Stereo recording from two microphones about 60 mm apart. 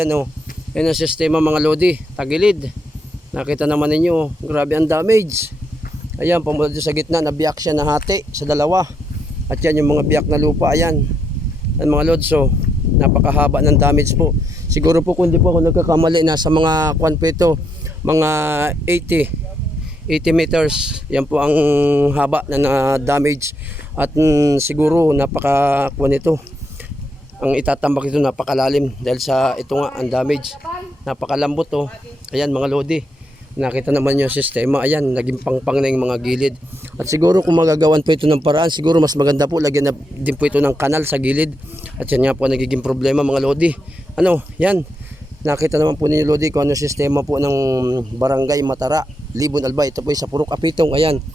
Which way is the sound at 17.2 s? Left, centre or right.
Right.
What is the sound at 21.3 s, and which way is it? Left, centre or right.
Speech, right.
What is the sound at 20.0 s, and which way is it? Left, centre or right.
Speech, centre.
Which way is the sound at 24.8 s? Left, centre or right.
Right.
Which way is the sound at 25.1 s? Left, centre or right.
Right.